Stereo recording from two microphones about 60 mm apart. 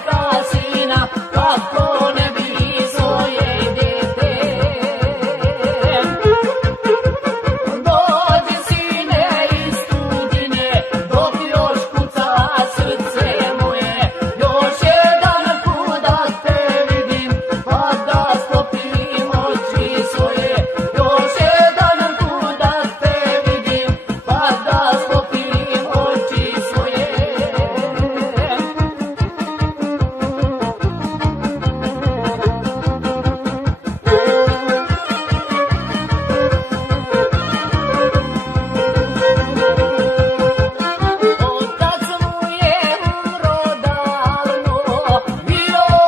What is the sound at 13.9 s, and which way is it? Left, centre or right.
Music, right.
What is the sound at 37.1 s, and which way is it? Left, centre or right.
Music, right.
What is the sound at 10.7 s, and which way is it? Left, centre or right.
Music, right.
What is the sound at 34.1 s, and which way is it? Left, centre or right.
Music, right.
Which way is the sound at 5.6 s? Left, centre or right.
Right.